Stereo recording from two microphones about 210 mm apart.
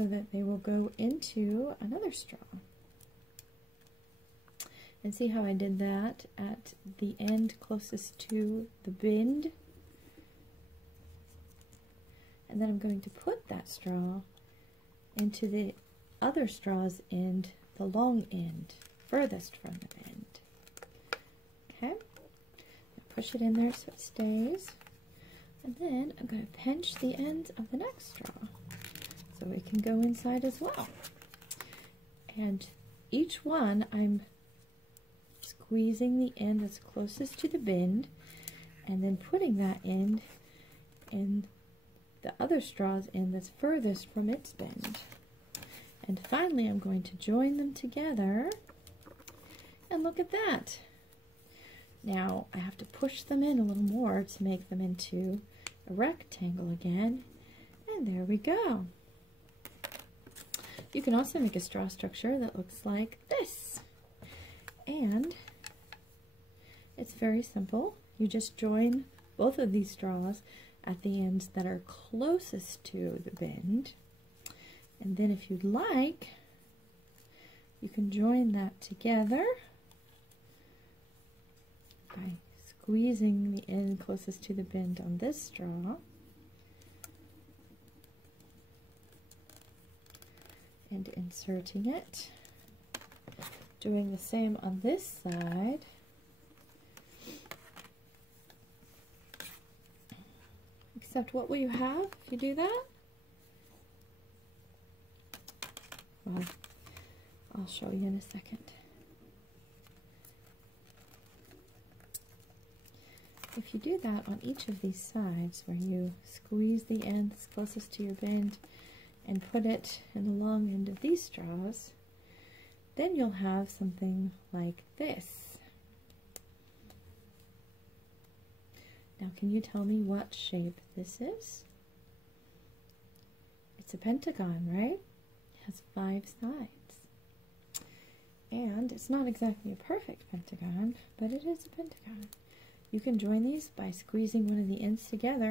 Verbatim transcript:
so that they will go into another straw. And see how I did that at the end closest to the bend? And then I'm going to put that straw into the other straw's end, the long end, furthest from the bend. Okay, push it in there so it stays. And then I'm going to pinch the ends of the next straw so it can go inside as well. And each one I'm squeezing the end that's closest to the bend and then putting that end in the other straw's end that's furthest from its bend. And finally I'm going to join them together, and look at that. Now I have to push them in a little more to make them into a rectangle again, and there we go. You can also make a straw structure that looks like this, and it's very simple. You just join both of these straws at the ends that are closest to the bend, and then if you'd like, you can join that together by squeezing the end closest to the bend on this straw, and inserting it, doing the same on this side. Except what will you have if you do that? Well, I'll show you in a second. If you do that on each of these sides, where you squeeze the end that's closest to your bend and put it in the long end of these straws, then you'll have something like this. Now, can you tell me what shape this is? It's a pentagon, right? It has five sides. And it's not exactly a perfect pentagon, but it is a pentagon. You can join these by squeezing one of the ends together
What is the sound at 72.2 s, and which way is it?
Speech, 25° left (ahead or behind).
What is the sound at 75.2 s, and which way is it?
Speech, 65° left (ahead or behind).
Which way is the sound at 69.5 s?
25° right (ahead or behind).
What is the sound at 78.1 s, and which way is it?
Speech, 65° left (ahead or behind).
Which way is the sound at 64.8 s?
60° left (ahead or behind).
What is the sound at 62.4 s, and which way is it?
Speech, 65° left (ahead or behind).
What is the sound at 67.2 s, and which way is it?
Speech, 60° left (ahead or behind).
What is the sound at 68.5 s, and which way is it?
Speech, 70° left (ahead or behind).